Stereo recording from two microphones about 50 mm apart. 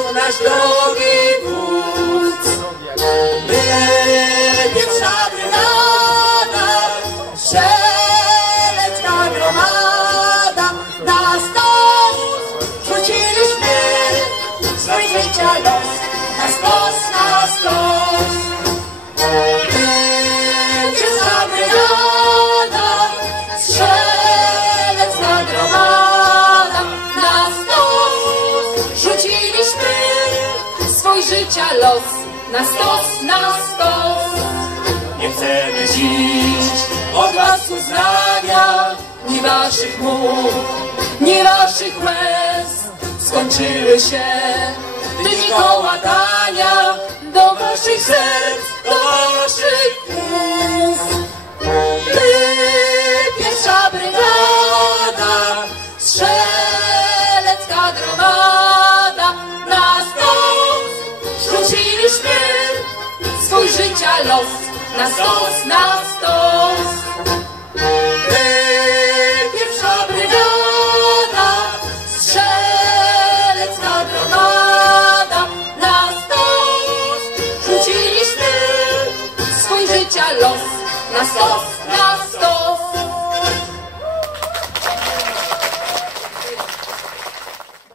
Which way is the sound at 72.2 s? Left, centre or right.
Left.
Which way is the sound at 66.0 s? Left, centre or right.
Left.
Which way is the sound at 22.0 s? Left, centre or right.
Left.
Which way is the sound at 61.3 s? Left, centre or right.
Left.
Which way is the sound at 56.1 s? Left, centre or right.
Left.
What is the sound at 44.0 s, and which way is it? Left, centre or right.
Music, left.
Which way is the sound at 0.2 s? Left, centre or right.
Left.